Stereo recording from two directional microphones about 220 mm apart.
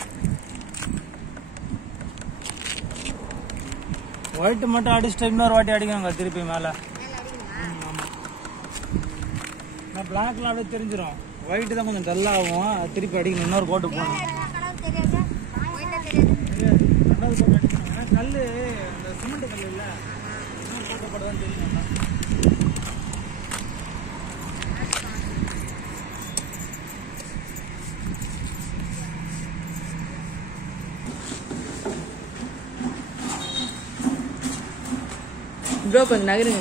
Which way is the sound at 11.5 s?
45° right (ahead or behind).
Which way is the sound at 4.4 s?
40° right (ahead or behind).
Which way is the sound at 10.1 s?
25° right (ahead or behind).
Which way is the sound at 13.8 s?
10° right (ahead or behind).